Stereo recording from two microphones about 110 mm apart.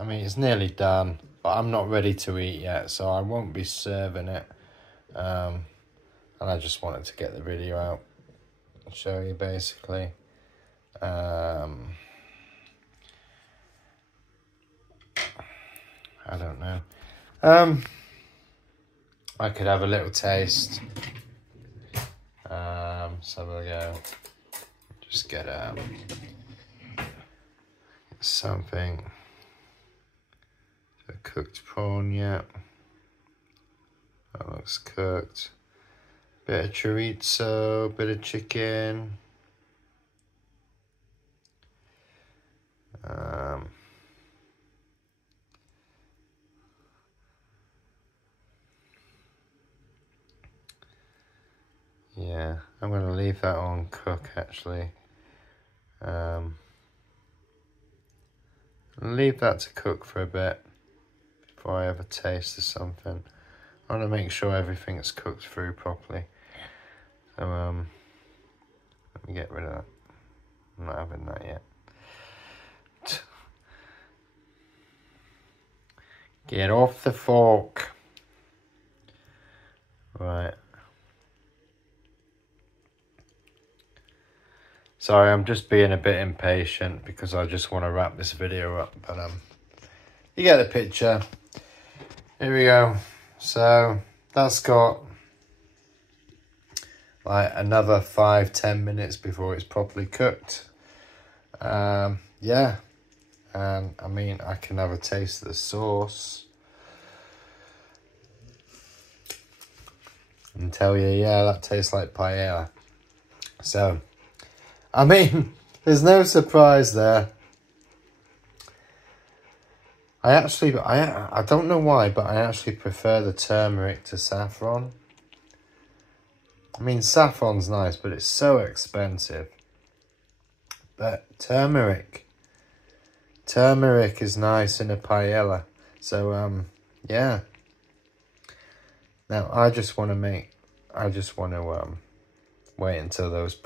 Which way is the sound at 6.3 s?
30° right (ahead or behind).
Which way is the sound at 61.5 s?
Centre (ahead or behind).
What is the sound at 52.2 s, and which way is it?
Speech, 5° right (ahead or behind).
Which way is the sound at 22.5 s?
45° right (ahead or behind).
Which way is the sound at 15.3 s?
10° left (ahead or behind).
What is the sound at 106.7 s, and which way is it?
Vehicle, 30° right (ahead or behind).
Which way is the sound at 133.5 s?
25° right (ahead or behind).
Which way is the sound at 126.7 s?
30° right (ahead or behind).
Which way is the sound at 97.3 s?
35° right (ahead or behind).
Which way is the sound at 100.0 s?
15° right (ahead or behind).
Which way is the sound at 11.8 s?
5° right (ahead or behind).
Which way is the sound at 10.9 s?
25° right (ahead or behind).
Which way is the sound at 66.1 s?
10° right (ahead or behind).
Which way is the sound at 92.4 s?
15° right (ahead or behind).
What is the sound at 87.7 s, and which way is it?
Speech, 5° right (ahead or behind).